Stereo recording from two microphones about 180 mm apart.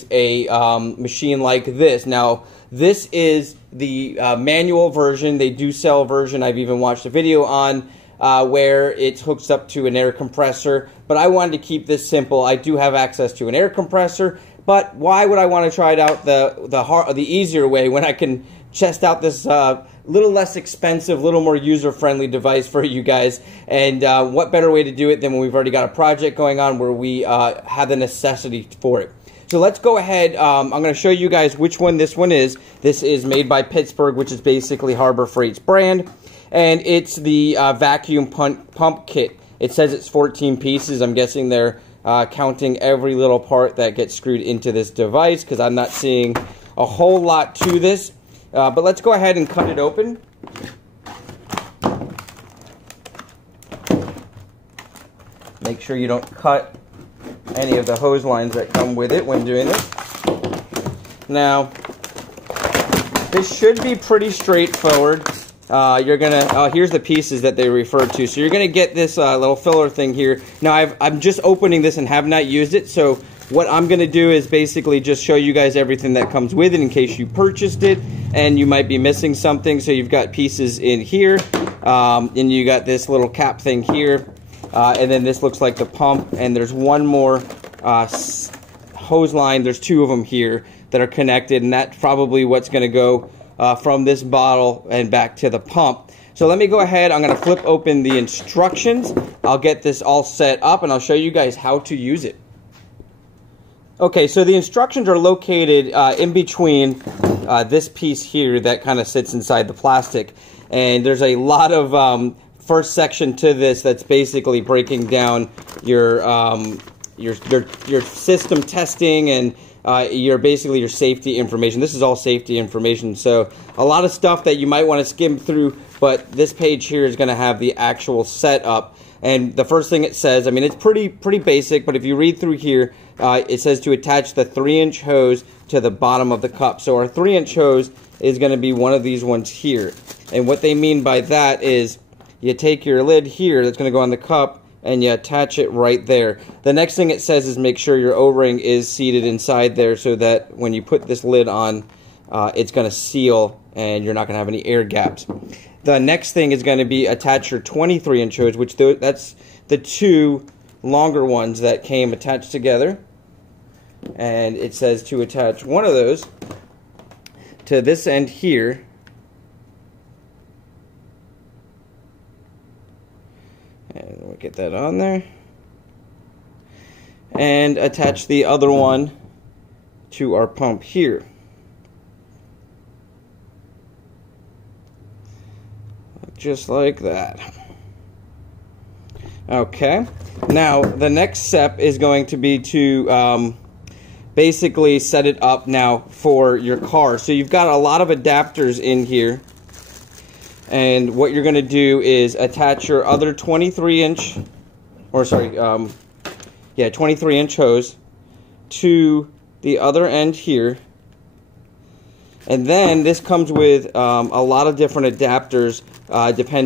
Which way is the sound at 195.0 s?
40° left (ahead or behind).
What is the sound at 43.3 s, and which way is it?
Chopping, 25° left (ahead or behind).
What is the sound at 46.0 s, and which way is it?
Speech, 35° left (ahead or behind).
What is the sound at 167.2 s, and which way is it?
Speech, 45° left (ahead or behind).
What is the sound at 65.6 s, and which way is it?
Speech, 35° left (ahead or behind).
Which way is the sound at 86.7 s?
35° left (ahead or behind).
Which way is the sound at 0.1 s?
30° left (ahead or behind).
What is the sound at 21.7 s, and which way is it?
A man's voice, 30° left (ahead or behind).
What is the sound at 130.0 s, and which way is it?
Speech, 30° left (ahead or behind).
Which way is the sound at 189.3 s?
45° left (ahead or behind).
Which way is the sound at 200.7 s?
45° left (ahead or behind).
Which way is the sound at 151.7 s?
25° left (ahead or behind).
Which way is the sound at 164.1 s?
45° left (ahead or behind).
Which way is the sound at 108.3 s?
25° left (ahead or behind).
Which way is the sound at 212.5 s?
35° left (ahead or behind).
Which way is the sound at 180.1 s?
45° left (ahead or behind).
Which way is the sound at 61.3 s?
25° left (ahead or behind).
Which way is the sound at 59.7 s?
Centre (ahead or behind).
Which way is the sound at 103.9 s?
25° left (ahead or behind).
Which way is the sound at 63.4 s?
20° left (ahead or behind).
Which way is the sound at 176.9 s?
40° left (ahead or behind).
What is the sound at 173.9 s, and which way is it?
Speech, 45° left (ahead or behind).